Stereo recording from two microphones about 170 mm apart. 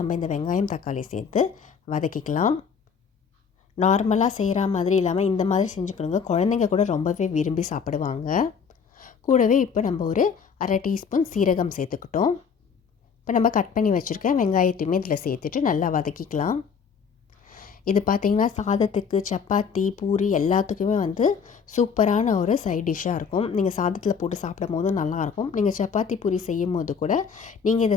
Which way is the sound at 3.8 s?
45° left (ahead or behind).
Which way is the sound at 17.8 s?
55° left (ahead or behind).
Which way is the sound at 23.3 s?
30° left (ahead or behind).